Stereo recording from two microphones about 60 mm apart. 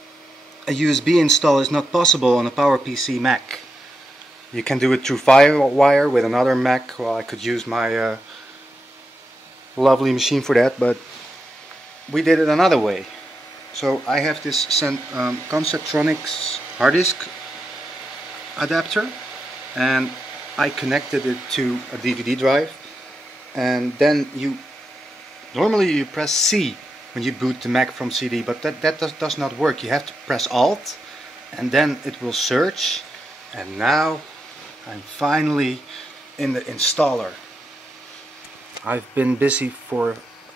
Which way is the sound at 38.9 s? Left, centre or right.
Right.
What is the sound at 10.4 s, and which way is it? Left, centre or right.
Speech, centre.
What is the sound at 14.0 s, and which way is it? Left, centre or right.
Speech, centre.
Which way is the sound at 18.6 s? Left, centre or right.
Centre.